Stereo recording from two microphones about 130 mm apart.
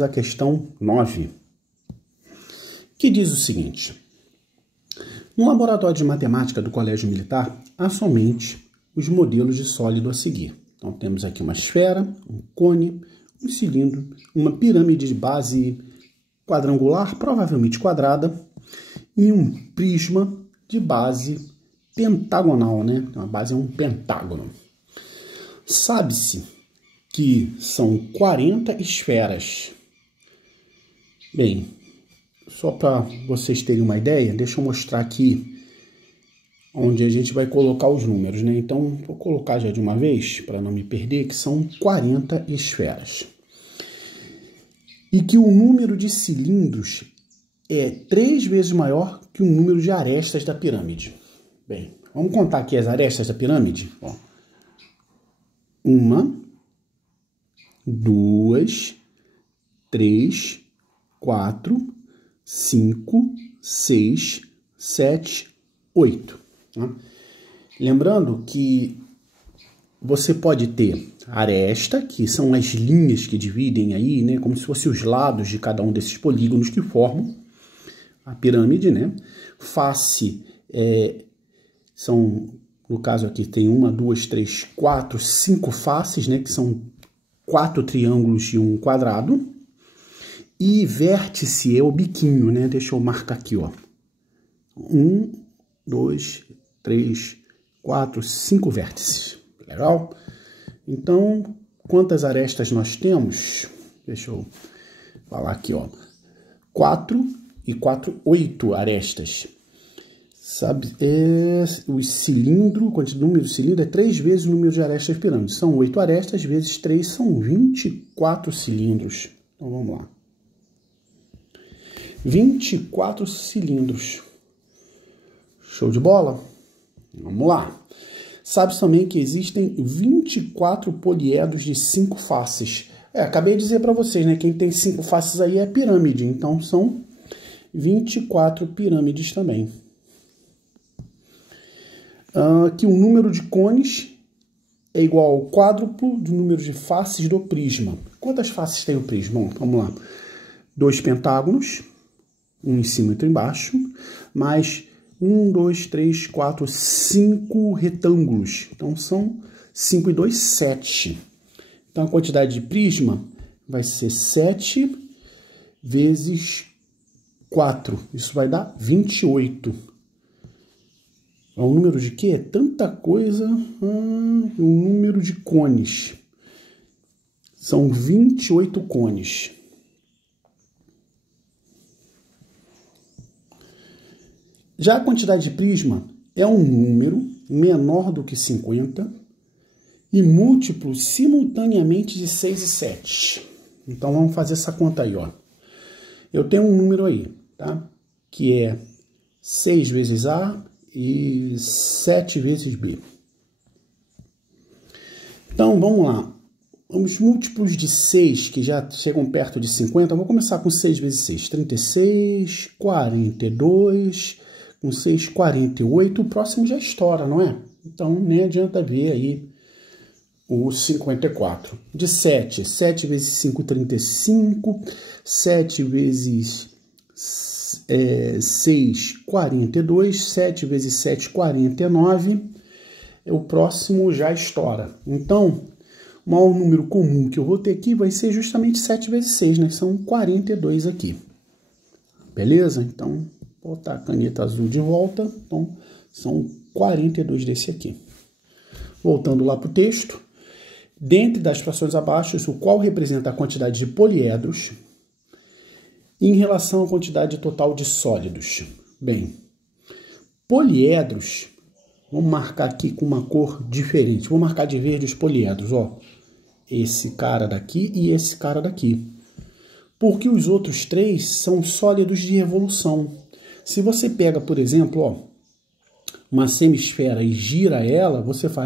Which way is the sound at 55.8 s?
25° right (ahead or behind).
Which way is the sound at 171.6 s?
40° right (ahead or behind).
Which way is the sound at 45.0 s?
35° right (ahead or behind).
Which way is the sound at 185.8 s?
35° right (ahead or behind).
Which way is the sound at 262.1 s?
30° right (ahead or behind).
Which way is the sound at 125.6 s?
50° right (ahead or behind).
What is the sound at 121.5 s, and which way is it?
Speech, 50° right (ahead or behind).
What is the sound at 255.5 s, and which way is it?
A man's voice, 35° right (ahead or behind).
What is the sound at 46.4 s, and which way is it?
Speech, 30° right (ahead or behind).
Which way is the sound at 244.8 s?
40° right (ahead or behind).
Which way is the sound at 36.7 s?
35° right (ahead or behind).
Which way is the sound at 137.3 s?
40° right (ahead or behind).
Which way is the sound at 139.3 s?
40° right (ahead or behind).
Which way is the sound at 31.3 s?
40° right (ahead or behind).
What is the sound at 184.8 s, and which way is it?
Speech, 35° right (ahead or behind).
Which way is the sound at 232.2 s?
35° right (ahead or behind).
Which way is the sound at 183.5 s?
35° right (ahead or behind).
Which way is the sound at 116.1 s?
30° right (ahead or behind).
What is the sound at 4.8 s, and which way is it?
Speech, 35° right (ahead or behind).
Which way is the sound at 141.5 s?
40° right (ahead or behind).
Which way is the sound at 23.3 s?
35° right (ahead or behind).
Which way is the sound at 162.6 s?
45° right (ahead or behind).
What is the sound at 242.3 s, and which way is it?
Speech, 30° right (ahead or behind).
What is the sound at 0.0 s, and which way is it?
Speech, 25° right (ahead or behind).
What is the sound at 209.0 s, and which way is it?
Speech, 35° right (ahead or behind).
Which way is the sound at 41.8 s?
30° right (ahead or behind).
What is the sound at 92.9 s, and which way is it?
Speech, 20° right (ahead or behind).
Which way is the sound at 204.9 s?
35° right (ahead or behind).